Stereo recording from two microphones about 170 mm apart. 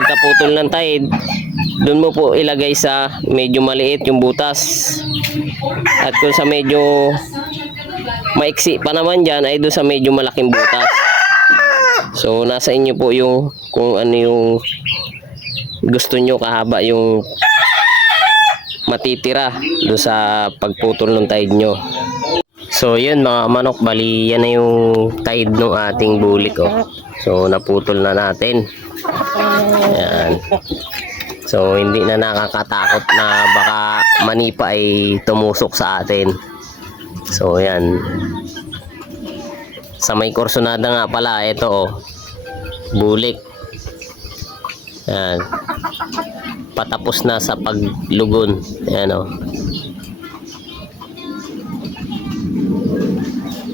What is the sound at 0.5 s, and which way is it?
Speech, 50° right (ahead or behind).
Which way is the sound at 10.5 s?
10° left (ahead or behind).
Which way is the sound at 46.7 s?
25° left (ahead or behind).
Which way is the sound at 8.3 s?
50° right (ahead or behind).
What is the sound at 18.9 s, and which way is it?
Speech, 50° right (ahead or behind).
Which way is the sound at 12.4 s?
45° right (ahead or behind).